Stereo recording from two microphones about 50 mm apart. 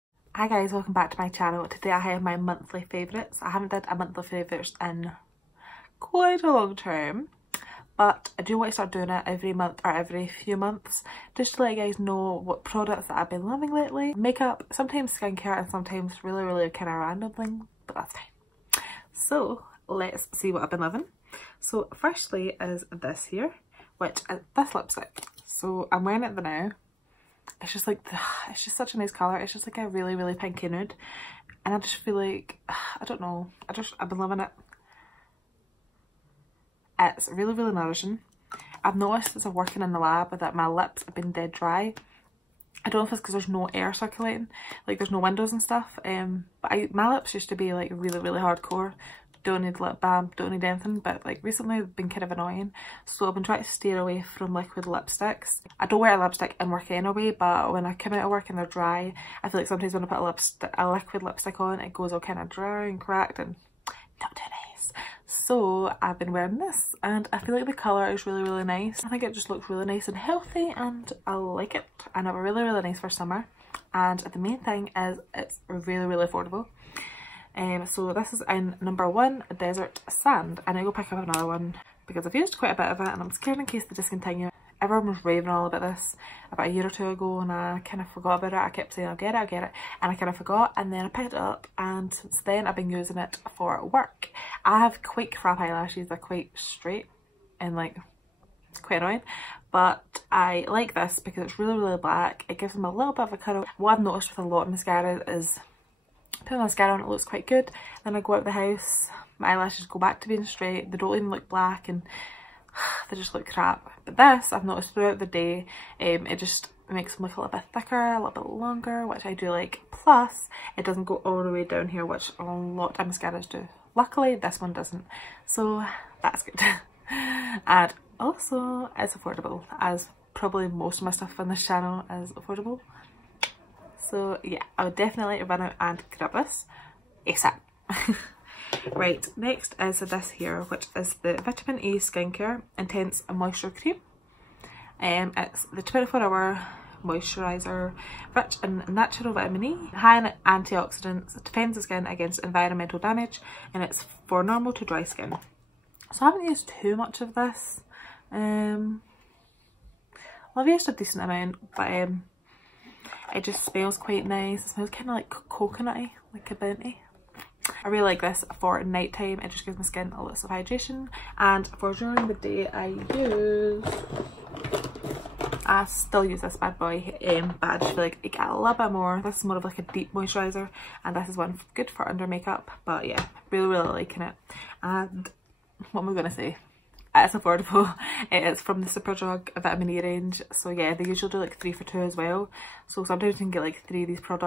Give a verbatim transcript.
Hi guys, welcome back to my channel. Today I have my monthly favourites. I haven't done a monthly favourites in quite a long time, but I do want to start doing it every month or every few months just to let you guys know what products that I've been loving lately. Makeup, sometimes skincare, and sometimes really really kind of random things, but that's fine. So let's see what I've been loving. So firstly is this here, which is this lipstick. So I'm wearing it now. It's just like, it's just such a nice colour. It's just like a really, really pinky nude. And I just feel like, I don't know, I just, I've been loving it. It's really, really nourishing. I've noticed as I'm working in the lab that my lips have been dead dry. I don't know if it's because there's no air circulating, like there's no windows and stuff. Um, but I, my lips used to be like really, really hardcore. Don't need lip balm, don't need anything, but like recently they've been kind of annoying, so I've been trying to steer away from liquid lipsticks. I don't wear a lipstick in work anyway, but when I come out of work and they're dry, I feel like sometimes when I put a, lipstick, a liquid lipstick on, it goes all kind of dry and cracked and not too nice. So I've been wearing this and I feel like the colour is really, really nice. I think it just looks really nice and healthy and I like it, and it's really, really nice for summer. And the main thing is it's really, really affordable. Um, so this is in number one, Desert Sand, and I go pick up another one because I've used quite a bit of it and I'm scared in case they discontinue. Everyone was raving all about this about a year or two ago and I kind of forgot about it. I kept saying I'll get it, I'll get it, and I kind of forgot, and then I picked it up and since then I've been using it for work. I have quite crap eyelashes, they're quite straight and like it's quite annoying, but I like this because it's really, really black. It gives them a little bit of a curl. What I've noticed with a lot of mascaras is put mascara on, it looks quite good, then I go out of the house, my eyelashes go back to being straight, they don't even look black and they just look crap. But this, I've noticed throughout the day, um, it just makes them look a little bit thicker, a little bit longer, which I do like. Plus, it doesn't go all the way down here, which a lot of mascaras do. Luckily, this one doesn't, so that's good. And also, it's affordable, as probably most of my stuff on this channel is affordable. So yeah, I would definitely run out and grab this ASAP. Right, next is this here, which is the Vitamin E Skincare Intense Moisture Cream. Um, it's the twenty-four hour moisturiser, rich in natural vitamin E, high in antioxidants, it defends the skin against environmental damage, and it's for normal to dry skin. So I haven't used too much of this. Um, well, I've used a decent amount, but um, it just smells quite nice. It smells kind of like coconutty, like a bounty. I really like this for night time. It just gives my skin a lot of hydration. And for during the day, I use, I still use this bad boy, um, but I just feel like I get a little bit more. This is more of like a deep moisturiser, and this is one good for under makeup. But yeah, really, really liking it. And what am I gonna say? It's affordable. It is from the Superdrug Vitamin E range, so yeah, they usually do like three for two as well, so sometimes you can get like three of these products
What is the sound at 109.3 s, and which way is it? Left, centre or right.
Speech, left.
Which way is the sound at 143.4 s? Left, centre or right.
Left.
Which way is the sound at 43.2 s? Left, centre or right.
Left.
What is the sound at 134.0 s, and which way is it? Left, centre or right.
A woman's voice, left.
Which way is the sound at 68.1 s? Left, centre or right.
Centre.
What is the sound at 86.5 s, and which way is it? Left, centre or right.
Speech, left.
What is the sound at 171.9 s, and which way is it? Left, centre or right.
Speech, left.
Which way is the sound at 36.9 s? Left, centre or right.
Left.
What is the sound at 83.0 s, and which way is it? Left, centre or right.
Speech, centre.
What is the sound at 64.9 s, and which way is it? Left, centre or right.
A woman's voice, left.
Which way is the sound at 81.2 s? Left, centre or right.
Centre.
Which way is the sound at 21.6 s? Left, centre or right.
Left.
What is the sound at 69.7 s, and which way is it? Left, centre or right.
Speech, left.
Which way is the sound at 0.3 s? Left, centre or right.
Left.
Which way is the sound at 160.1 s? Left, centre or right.
Left.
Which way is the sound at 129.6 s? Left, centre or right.
Left.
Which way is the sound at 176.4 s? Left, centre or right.
Left.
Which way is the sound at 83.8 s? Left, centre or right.
Left.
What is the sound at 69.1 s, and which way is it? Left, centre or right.
Speech, left.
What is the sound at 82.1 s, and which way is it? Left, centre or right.
Speech, left.